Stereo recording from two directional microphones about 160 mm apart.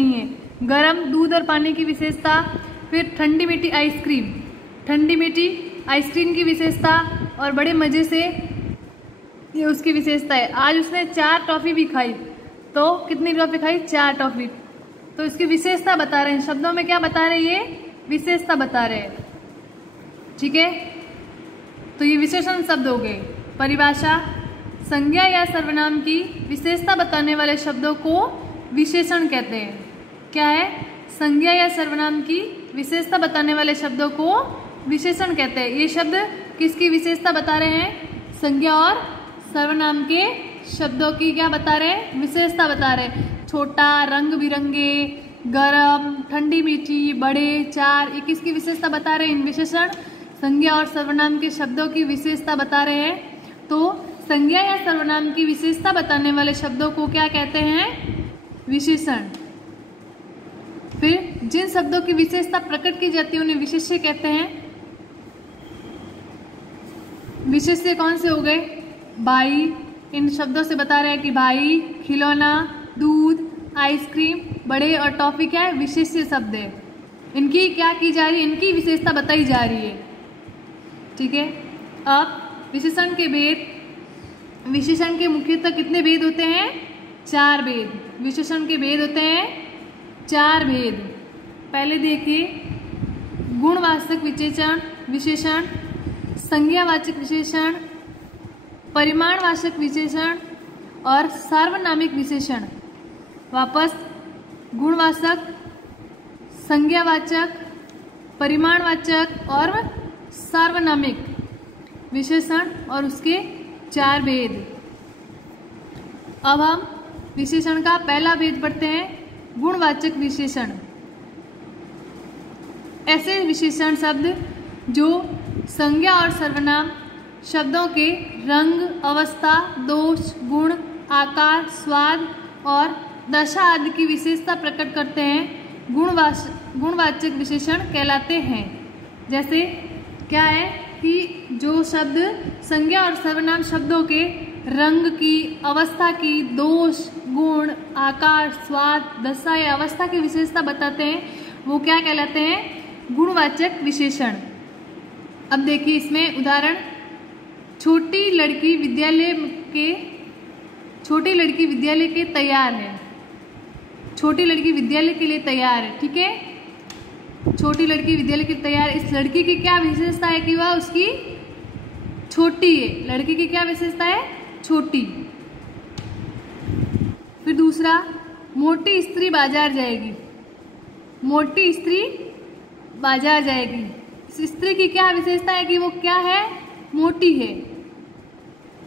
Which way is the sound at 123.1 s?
Centre (ahead or behind).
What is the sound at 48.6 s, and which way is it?
A woman's voice, 20° left (ahead or behind).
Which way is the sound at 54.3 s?
10° left (ahead or behind).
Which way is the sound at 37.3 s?
20° left (ahead or behind).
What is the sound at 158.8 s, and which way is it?
A woman's voice, centre (ahead or behind).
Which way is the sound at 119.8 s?
Centre (ahead or behind).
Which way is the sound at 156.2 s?
5° left (ahead or behind).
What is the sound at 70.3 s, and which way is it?
A woman's voice, 20° left (ahead or behind).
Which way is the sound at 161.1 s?
10° left (ahead or behind).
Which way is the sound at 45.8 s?
20° left (ahead or behind).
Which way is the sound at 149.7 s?
Centre (ahead or behind).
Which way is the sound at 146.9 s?
30° left (ahead or behind).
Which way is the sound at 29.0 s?
Centre (ahead or behind).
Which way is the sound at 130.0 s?
25° left (ahead or behind).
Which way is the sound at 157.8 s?
15° left (ahead or behind).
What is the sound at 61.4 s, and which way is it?
A woman's voice, centre (ahead or behind).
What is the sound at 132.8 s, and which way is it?
A woman's voice, centre (ahead or behind).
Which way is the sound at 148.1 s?
10° left (ahead or behind).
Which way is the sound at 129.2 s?
5° left (ahead or behind).